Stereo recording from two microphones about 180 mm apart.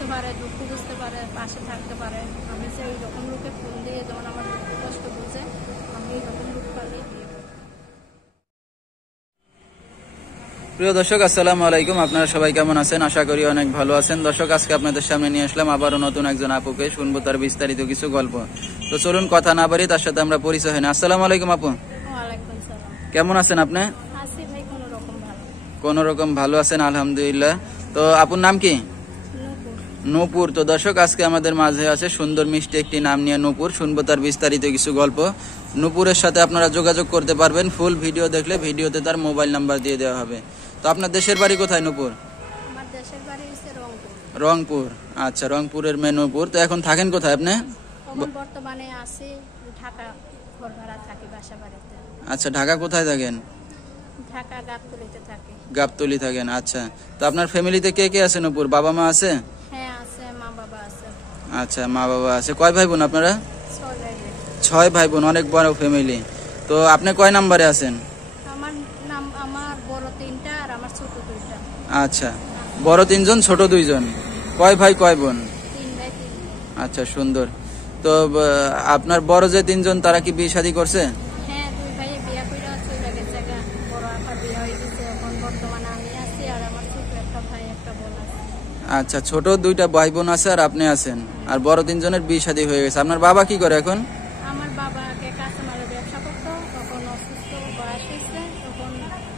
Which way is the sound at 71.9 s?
Centre (ahead or behind).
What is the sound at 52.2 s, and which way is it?
A man's voice, centre (ahead or behind).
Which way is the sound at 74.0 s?
85° right.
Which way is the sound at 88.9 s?
Centre (ahead or behind).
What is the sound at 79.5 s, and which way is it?
Speech, 5° right (ahead or behind).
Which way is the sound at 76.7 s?
5° right (ahead or behind).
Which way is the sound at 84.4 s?
75° right (ahead or behind).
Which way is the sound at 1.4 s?
10° right (ahead or behind).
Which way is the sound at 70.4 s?
5° right (ahead or behind).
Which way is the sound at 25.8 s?
5° right (ahead or behind).